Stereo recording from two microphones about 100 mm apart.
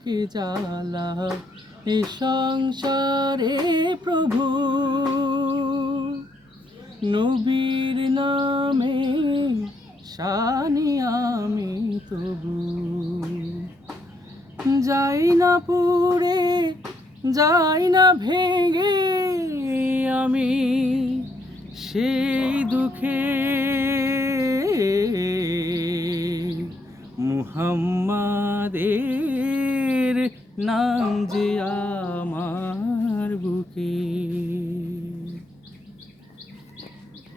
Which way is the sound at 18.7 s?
45° right (ahead or behind).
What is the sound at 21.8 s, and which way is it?
Music, 5° right (ahead or behind).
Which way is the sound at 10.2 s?
40° right (ahead or behind).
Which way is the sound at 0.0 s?
45° right (ahead or behind).